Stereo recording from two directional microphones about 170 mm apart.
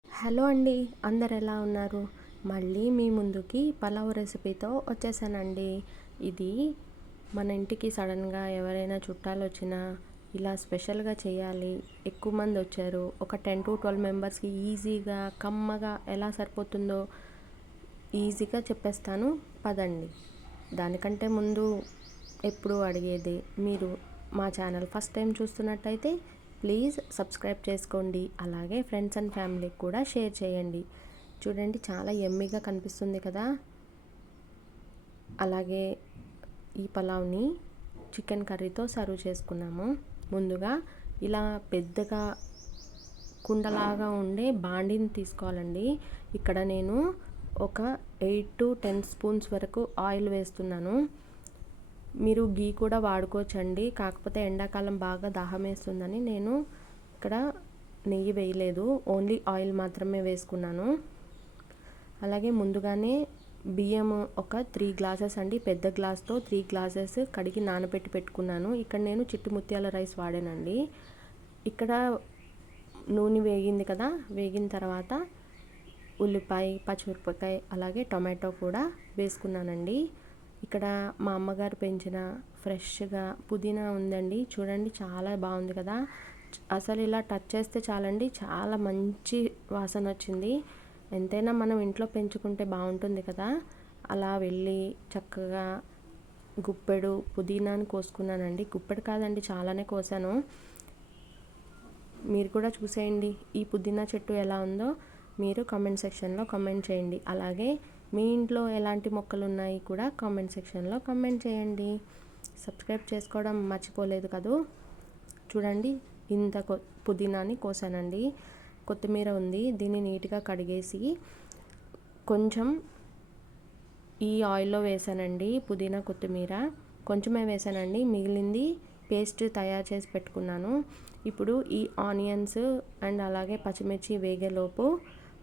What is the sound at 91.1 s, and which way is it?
A woman's voice, 10° right (ahead or behind).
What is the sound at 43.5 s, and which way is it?
A woman's voice, 10° right (ahead or behind).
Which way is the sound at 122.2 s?
15° right (ahead or behind).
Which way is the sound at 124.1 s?
10° right (ahead or behind).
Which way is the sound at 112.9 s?
15° right (ahead or behind).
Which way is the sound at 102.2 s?
15° right (ahead or behind).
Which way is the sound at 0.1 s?
20° right (ahead or behind).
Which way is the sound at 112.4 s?
15° right (ahead or behind).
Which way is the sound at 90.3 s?
10° right (ahead or behind).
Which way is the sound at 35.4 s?
20° right (ahead or behind).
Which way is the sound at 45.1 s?
10° right (ahead or behind).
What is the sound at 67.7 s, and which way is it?
Speech, 15° right (ahead or behind).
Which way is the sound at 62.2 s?
15° right (ahead or behind).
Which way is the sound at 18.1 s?
15° right (ahead or behind).